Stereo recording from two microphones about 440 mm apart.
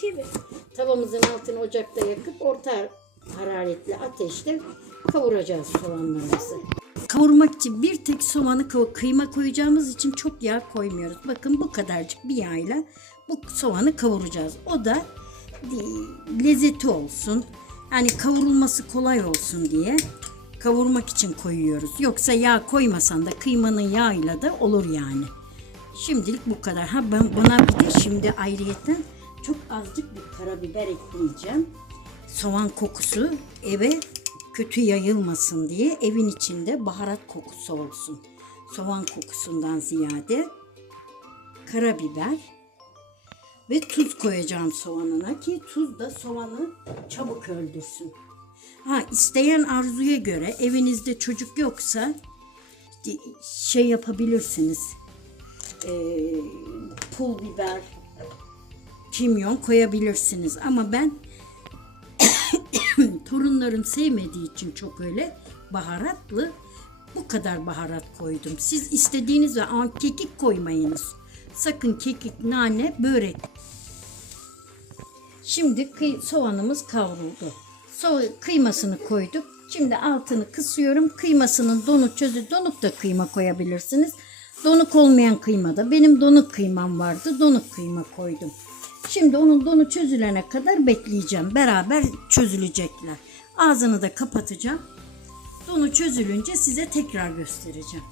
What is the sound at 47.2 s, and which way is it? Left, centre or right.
A woman's voice, centre.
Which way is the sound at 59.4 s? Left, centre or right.
Left.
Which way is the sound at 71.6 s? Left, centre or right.
Left.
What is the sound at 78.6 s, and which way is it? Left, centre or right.
Speech, left.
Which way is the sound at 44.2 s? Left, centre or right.
Left.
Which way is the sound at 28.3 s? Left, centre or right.
Left.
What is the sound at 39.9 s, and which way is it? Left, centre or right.
Speech, left.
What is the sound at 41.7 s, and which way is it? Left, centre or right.
A woman's voice, left.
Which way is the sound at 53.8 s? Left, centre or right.
Centre.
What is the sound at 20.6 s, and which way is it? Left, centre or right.
Speech, left.